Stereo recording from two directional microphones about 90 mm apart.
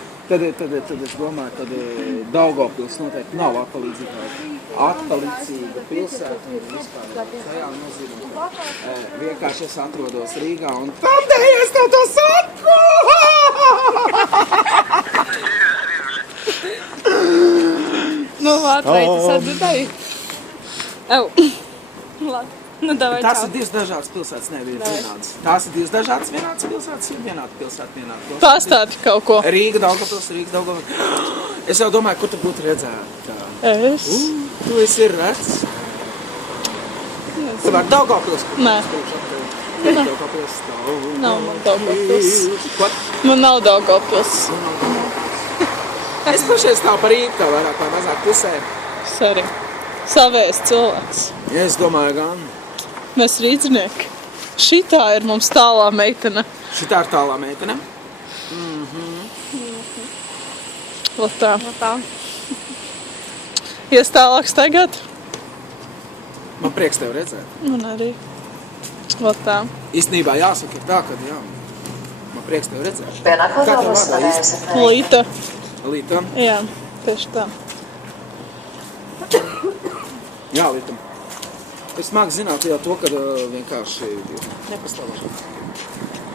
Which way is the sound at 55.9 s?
55° right (ahead or behind).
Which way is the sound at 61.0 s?
65° right (ahead or behind).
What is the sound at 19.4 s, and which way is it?
Laughter, 35° right (ahead or behind).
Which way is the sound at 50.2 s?
90° right.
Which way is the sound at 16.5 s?
20° right (ahead or behind).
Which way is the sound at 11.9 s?
50° right (ahead or behind).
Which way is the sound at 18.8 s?
10° right (ahead or behind).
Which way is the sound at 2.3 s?
35° right (ahead or behind).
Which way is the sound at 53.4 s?
90° right.